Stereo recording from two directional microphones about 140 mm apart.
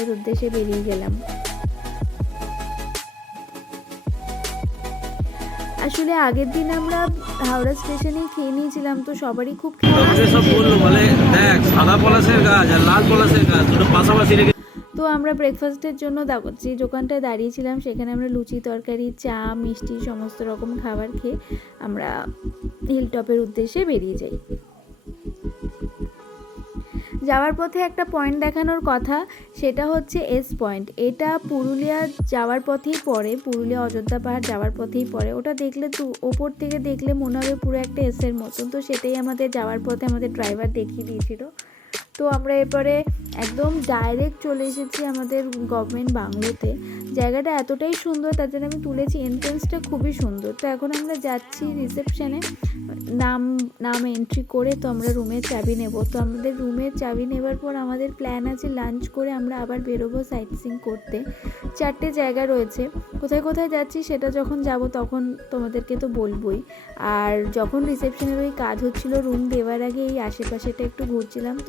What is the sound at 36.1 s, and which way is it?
Speech, 15° left (ahead or behind).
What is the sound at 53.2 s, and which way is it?
Speech, 30° left (ahead or behind).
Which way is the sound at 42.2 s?
15° left (ahead or behind).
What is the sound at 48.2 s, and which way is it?
Music, 20° left (ahead or behind).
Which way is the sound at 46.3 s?
Centre (ahead or behind).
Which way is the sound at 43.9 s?
25° left (ahead or behind).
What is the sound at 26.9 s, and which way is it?
Speech, 20° left (ahead or behind).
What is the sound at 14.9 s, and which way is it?
Speech, 25° left (ahead or behind).